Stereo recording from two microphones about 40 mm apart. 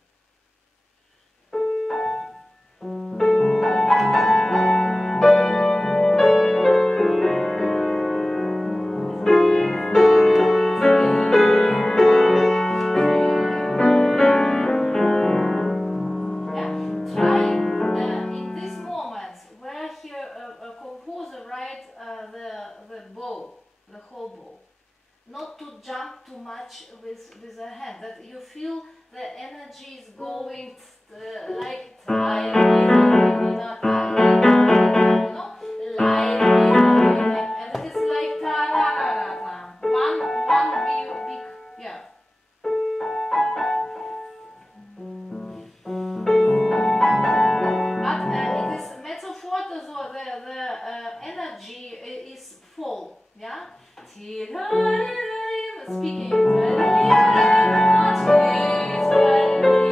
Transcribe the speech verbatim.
Not to jump too much with with a hand, that you feel the energy is going uh, like time, you know, like, and it is like ta ra ra ra ra. One one big big yeah. But uh, it is mezzo forte, so the the uh, energy is full, yeah. Speaking.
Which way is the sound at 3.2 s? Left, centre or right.
Centre.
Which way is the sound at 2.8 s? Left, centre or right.
Centre.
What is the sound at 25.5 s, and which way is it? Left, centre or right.
A woman's voice, centre.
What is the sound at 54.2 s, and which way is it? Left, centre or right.
Female singing, centre.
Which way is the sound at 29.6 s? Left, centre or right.
Centre.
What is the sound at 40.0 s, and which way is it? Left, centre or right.
Music, centre.